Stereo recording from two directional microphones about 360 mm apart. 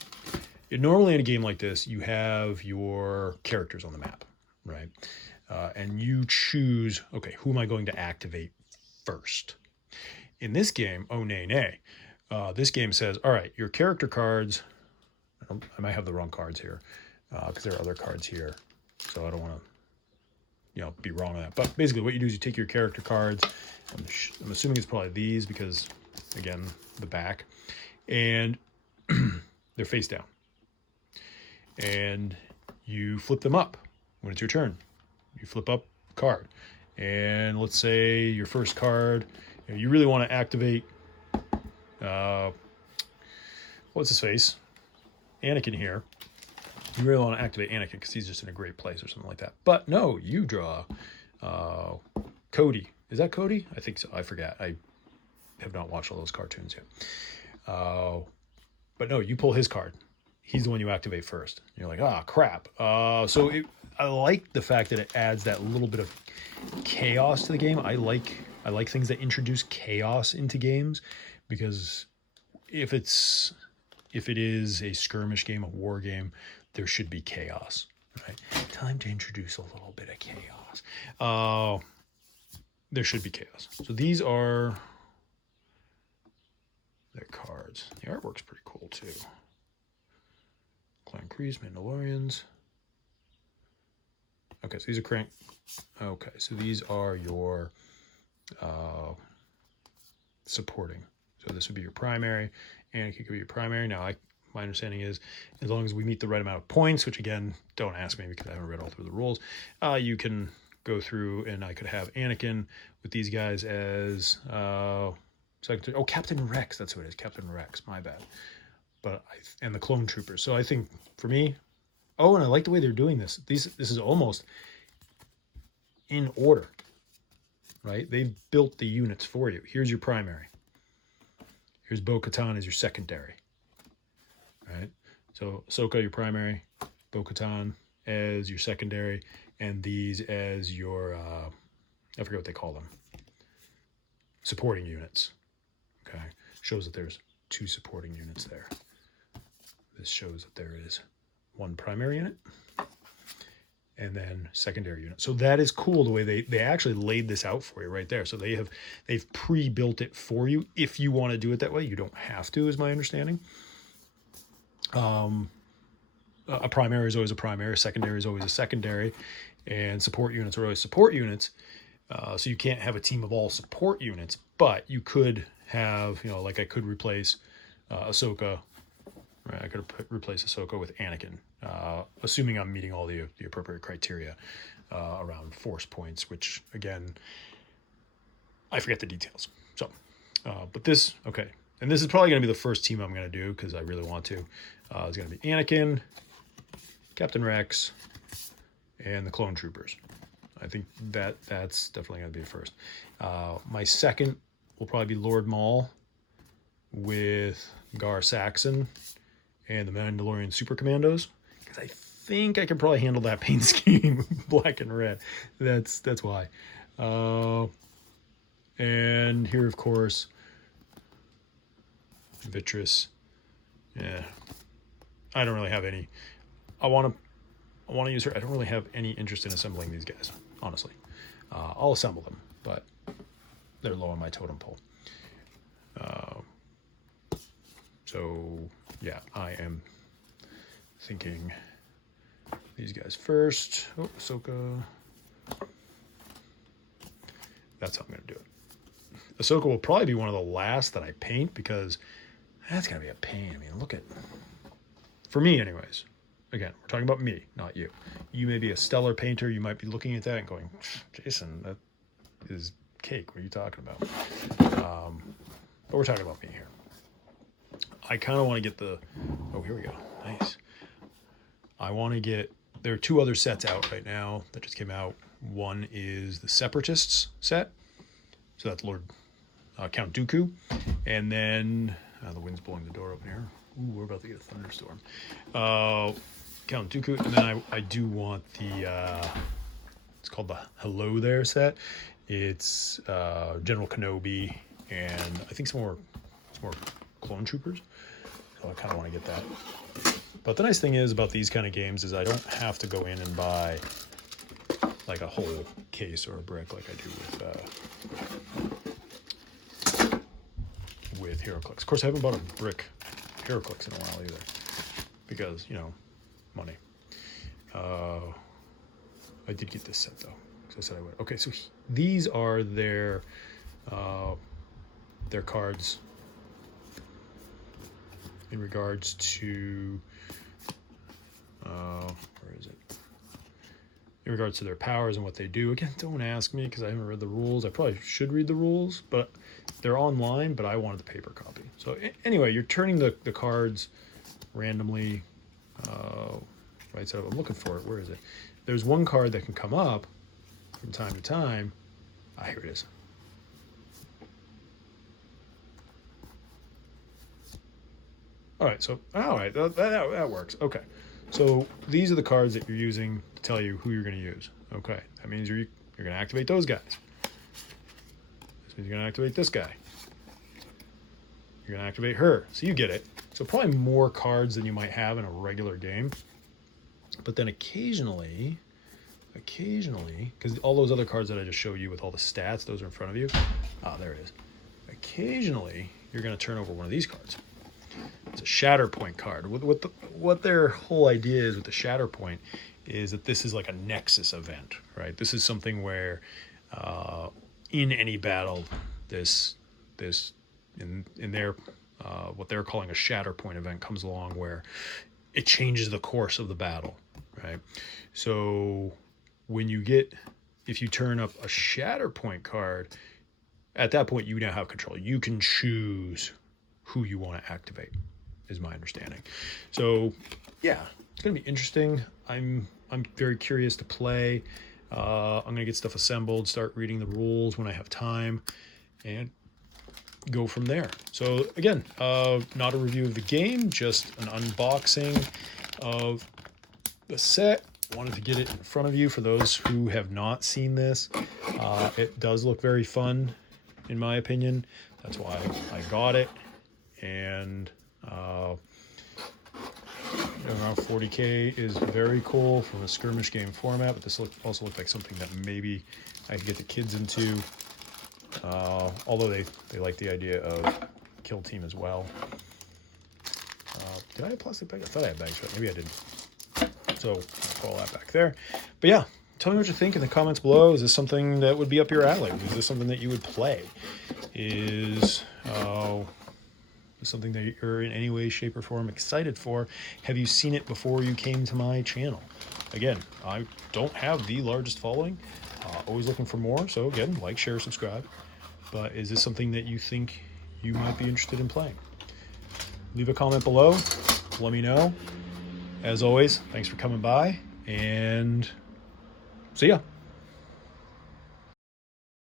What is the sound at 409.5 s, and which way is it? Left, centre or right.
Speech, centre.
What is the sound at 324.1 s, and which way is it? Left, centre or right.
Speech, left.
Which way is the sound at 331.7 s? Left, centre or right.
Centre.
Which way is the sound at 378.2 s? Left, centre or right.
Left.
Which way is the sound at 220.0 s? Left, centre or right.
Centre.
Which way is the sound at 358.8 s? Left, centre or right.
Centre.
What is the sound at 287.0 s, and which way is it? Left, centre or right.
Speech, centre.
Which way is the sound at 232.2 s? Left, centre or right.
Left.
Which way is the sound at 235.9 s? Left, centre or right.
Centre.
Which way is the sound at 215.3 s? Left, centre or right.
Centre.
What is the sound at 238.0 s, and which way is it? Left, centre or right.
Speech, centre.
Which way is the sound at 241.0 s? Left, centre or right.
Centre.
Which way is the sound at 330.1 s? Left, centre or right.
Centre.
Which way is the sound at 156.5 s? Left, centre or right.
Centre.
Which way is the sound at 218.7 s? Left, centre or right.
Centre.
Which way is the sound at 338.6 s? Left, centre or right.
Left.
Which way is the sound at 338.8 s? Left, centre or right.
Centre.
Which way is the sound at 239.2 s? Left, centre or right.
Centre.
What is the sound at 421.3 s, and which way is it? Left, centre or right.
Speech, left.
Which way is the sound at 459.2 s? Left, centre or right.
Centre.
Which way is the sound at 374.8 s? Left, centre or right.
Centre.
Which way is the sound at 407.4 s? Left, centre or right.
Centre.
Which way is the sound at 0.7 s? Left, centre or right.
Centre.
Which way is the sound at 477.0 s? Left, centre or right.
Centre.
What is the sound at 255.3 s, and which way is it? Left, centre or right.
Speech, centre.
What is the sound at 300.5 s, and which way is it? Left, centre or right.
Speech, centre.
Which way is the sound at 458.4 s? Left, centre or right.
Left.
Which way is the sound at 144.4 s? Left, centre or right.
Centre.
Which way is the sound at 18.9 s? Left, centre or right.
Centre.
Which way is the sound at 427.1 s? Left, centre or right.
Left.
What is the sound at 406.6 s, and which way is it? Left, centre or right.
Speech, centre.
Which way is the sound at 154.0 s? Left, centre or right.
Centre.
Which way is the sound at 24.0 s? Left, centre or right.
Centre.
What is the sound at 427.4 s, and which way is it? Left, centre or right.
Speech, centre.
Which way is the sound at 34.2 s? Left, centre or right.
Centre.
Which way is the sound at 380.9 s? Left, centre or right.
Centre.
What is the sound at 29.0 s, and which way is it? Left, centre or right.
Throat clearing, centre.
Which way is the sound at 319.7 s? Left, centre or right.
Centre.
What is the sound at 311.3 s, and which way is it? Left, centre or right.
Speech, centre.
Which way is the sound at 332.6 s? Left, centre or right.
Centre.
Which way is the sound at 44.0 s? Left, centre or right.
Centre.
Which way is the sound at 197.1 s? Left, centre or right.
Centre.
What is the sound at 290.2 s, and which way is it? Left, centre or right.
Speech, centre.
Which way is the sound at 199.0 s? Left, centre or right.
Centre.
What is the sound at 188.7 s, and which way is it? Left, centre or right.
Speech, centre.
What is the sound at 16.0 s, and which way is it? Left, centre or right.
Speech, centre.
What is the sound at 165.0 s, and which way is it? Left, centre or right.
Speech, left.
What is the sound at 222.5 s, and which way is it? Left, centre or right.
A man's voice, centre.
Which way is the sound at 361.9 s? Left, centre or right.
Centre.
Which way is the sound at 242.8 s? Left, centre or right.
Centre.